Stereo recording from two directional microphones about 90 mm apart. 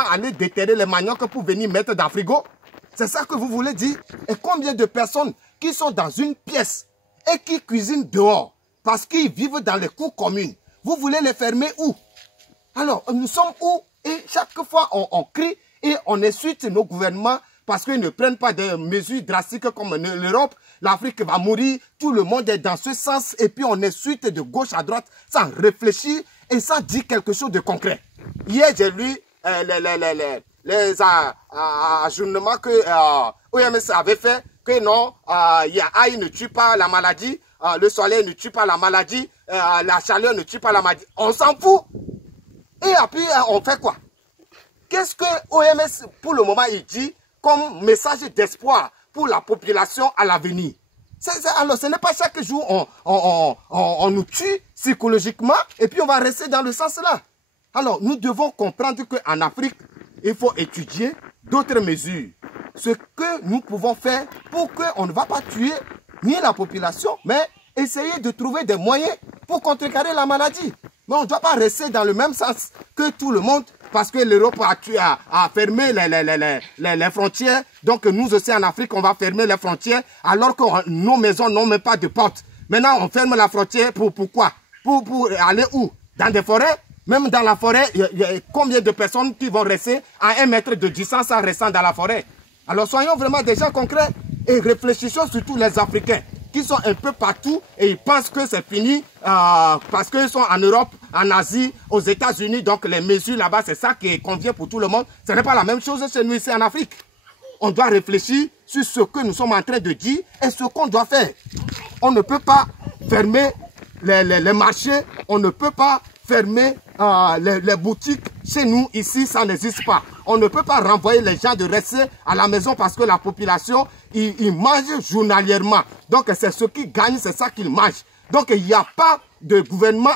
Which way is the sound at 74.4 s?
35° left (ahead or behind).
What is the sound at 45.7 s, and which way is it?
Speech, 25° left (ahead or behind).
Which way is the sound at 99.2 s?
35° left (ahead or behind).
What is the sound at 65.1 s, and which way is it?
Speech, 25° left (ahead or behind).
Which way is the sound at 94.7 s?
25° left (ahead or behind).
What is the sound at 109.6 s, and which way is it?
Speech, 25° left (ahead or behind).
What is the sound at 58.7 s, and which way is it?
Speech, 20° left (ahead or behind).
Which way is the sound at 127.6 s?
35° left (ahead or behind).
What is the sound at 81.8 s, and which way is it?
Speech, 35° left (ahead or behind).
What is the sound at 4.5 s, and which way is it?
Speech, 30° left (ahead or behind).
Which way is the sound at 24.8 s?
40° left (ahead or behind).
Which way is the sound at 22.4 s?
25° left (ahead or behind).